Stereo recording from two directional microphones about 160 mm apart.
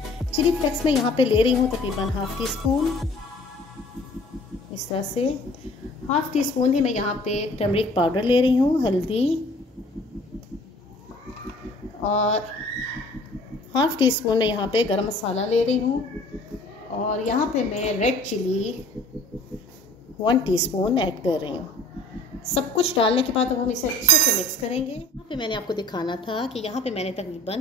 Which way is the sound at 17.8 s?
45° left (ahead or behind).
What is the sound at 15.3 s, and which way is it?
A woman's voice, 45° left (ahead or behind).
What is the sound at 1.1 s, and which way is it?
A woman's voice, 35° left (ahead or behind).